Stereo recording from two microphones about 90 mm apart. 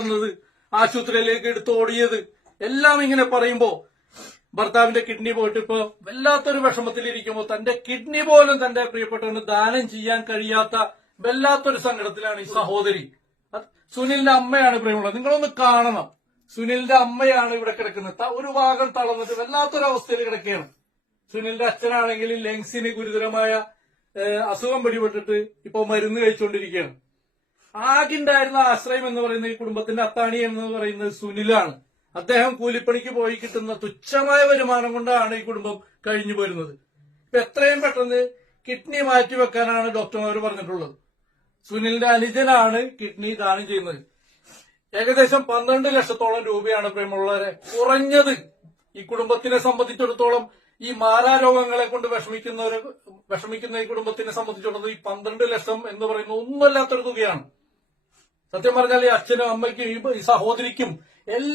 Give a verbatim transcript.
ആശുപത്രിയിലേക്ക് എടുത്ത് ഓടിയത് എല്ലാം ഇങ്ങനെ പറയുമ്പോ ഭർത്താവിന്റെ കിഡ്നി പോയിട്ട് ഇപ്പോ വല്ലാത്തൊരു വിഷമത്തിലിരിക്കുമ്പോ തന്റെ കിഡ്നി പോലും തന്റെ പ്രിയപ്പെട്ടവന് ദാനം ചെയ്യാൻ കഴിയാത്ത വല്ലാത്തൊരു സങ്കടത്തിലാണ് ഈ സഹോദരി. സുനിലിന്റെ അമ്മയാണ് പ്രിയമുള്ളത്, നിങ്ങളൊന്ന് കാണണം. സുനിലിന്റെ അമ്മയാണ് ഇവിടെ കിടക്കുന്നത്. ഒരു ഭാഗം തളർന്നിട്ട് വല്ലാത്തൊരു അവസ്ഥയിൽ കിടക്കുകയാണ്. സുനിലിന്റെ അച്ഛനാണെങ്കിൽ ലങ്സിന് ഗുരുതരമായ അസുഖം പിടിപെട്ടിട്ട് ഇപ്പൊ മരുന്ന് കഴിച്ചുകൊണ്ടിരിക്കുകയാണ്. ആകെയുണ്ടായിരുന്ന ആശ്രയം എന്ന് പറയുന്ന ഈ കുടുംബത്തിന്റെ അത്താണി എന്ന് പറയുന്നത് സുനിലാണ്. അദ്ദേഹം കൂലിപ്പണിക്ക് പോയി കിട്ടുന്ന തുച്ഛമായ വരുമാനം കൊണ്ടാണ് ഈ കുടുംബം കഴിഞ്ഞു പോരുന്നത്. ഇപ്പൊ എത്രയും പെട്ടെന്ന് കിഡ്നി മാറ്റിവെക്കാനാണ് ഡോക്ടർമാർ പറഞ്ഞിട്ടുള്ളത്. സുനിലിന്റെ അനുജനാണ് കിഡ്നി ദാനം ചെയ്യുന്നത്. ഏകദേശം പന്ത്രണ്ട് ലക്ഷത്തോളം രൂപയാണ് പ്രിയമുള്ളവരെ കുറഞ്ഞത്. ഈ കുടുംബത്തിനെ സംബന്ധിച്ചിടത്തോളം, ഈ മാരാരോഗങ്ങളെ കൊണ്ട് വിഷമിക്കുന്നവരെ വിഷമിക്കുന്ന ഈ കുടുംബത്തിനെ സംബന്ധിച്ചിടത്തോളം ഈ പന്ത്രണ്ട് ലക്ഷം എന്ന് പറയുന്നത് ഒന്നുമല്ലാത്തൊരു തുകയാണ്. സത്യം പറഞ്ഞാൽ ഈ അച്ഛനും അമ്മയ്ക്കും ഈ സഹോദരിക്കും എല്ലാ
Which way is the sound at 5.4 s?
20° right (ahead or behind).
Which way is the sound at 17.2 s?
20° left (ahead or behind).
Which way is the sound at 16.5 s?
Centre (ahead or behind).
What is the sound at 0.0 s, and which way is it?
A man's voice, centre (ahead or behind).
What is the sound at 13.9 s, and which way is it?
A man's voice, centre (ahead or behind).